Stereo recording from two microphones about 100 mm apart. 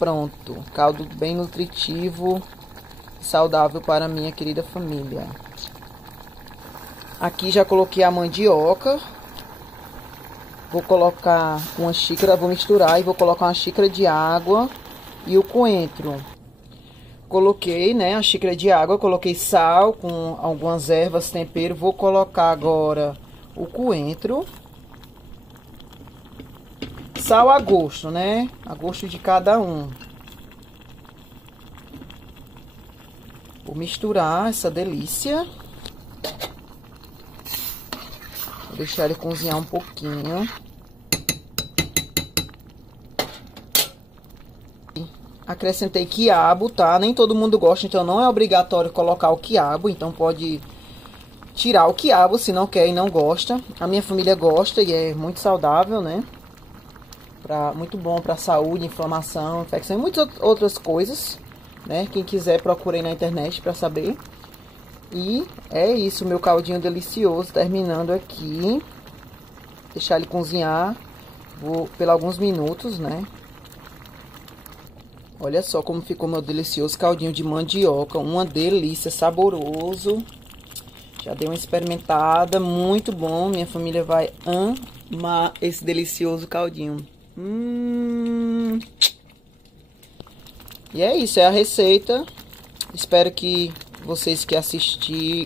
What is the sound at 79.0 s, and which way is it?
Speech, 20° right (ahead or behind).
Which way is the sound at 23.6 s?
15° right (ahead or behind).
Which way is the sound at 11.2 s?
40° left (ahead or behind).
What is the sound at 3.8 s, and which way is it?
Speech, 25° left (ahead or behind).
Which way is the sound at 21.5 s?
10° left (ahead or behind).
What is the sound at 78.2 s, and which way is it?
Speech, 5° left (ahead or behind).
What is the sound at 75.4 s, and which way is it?
Speech, 15° left (ahead or behind).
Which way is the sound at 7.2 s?
10° left (ahead or behind).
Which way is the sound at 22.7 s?
10° left (ahead or behind).